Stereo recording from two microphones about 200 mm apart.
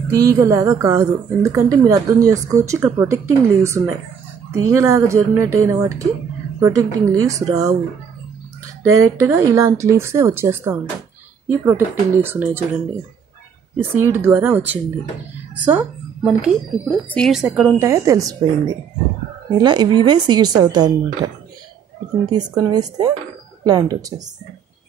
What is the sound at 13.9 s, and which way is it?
A woman's voice, 10° right (ahead or behind).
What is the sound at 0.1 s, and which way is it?
A woman's voice, 15° right (ahead or behind).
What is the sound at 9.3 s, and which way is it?
A woman's voice, 15° right (ahead or behind).